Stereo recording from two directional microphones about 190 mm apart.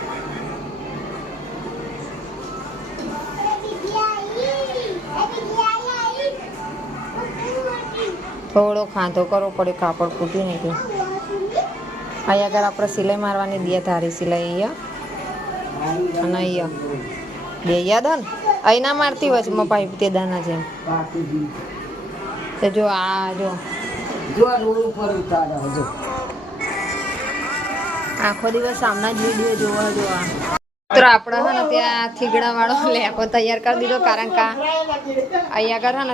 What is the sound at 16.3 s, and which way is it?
A woman's voice, centre (ahead or behind).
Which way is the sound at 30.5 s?
Centre (ahead or behind).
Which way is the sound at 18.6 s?
Centre (ahead or behind).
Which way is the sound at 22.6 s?
Centre (ahead or behind).